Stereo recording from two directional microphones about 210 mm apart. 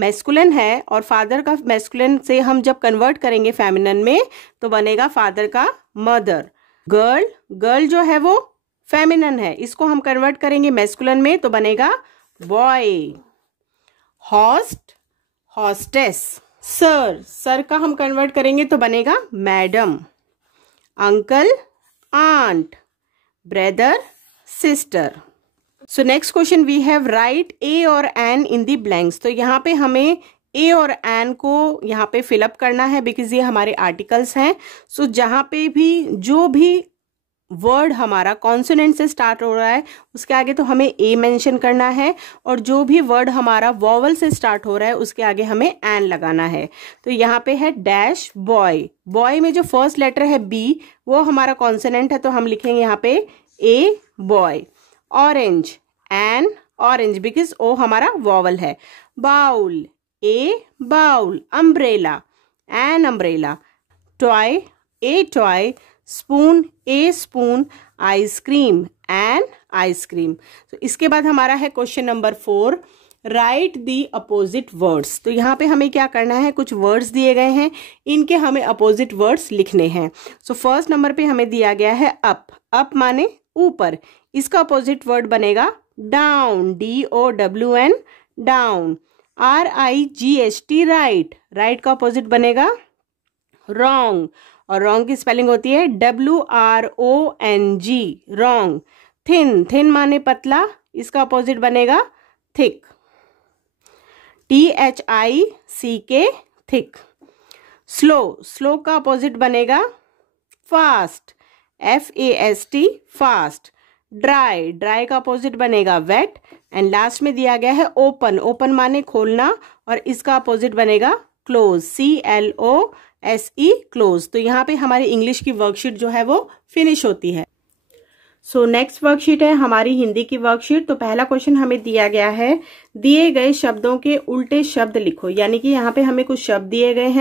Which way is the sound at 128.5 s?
10° right (ahead or behind).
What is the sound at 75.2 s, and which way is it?
A woman's voice, 50° right (ahead or behind).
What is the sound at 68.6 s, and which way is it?
Speech, 45° right (ahead or behind).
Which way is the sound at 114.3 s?
40° right (ahead or behind).